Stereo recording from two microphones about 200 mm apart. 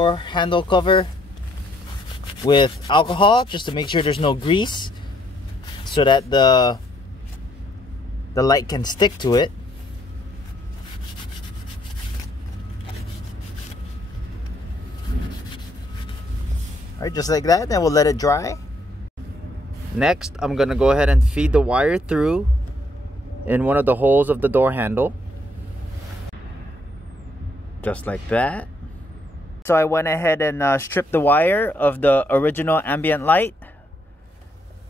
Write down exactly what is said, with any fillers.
handle cover with alcohol just to make sure there's no grease, so that the the light can stick to it. Alright, just like that, then we'll let it dry. Next, I'm gonna go ahead and feed the wire through in one of the holes of the door handle. Just like that. So I went ahead and uh, stripped the wire of the original ambient light.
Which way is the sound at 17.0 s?
20° left (ahead or behind).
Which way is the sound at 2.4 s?
25° left (ahead or behind).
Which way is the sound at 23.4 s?
10° right (ahead or behind).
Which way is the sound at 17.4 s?
15° left (ahead or behind).